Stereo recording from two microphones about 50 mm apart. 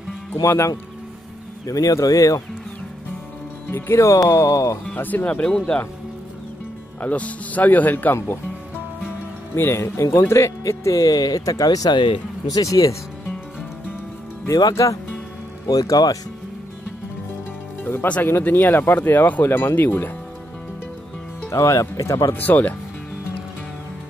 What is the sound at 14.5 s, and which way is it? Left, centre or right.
Speech, left.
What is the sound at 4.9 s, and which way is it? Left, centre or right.
Speech, left.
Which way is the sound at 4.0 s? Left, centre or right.
Left.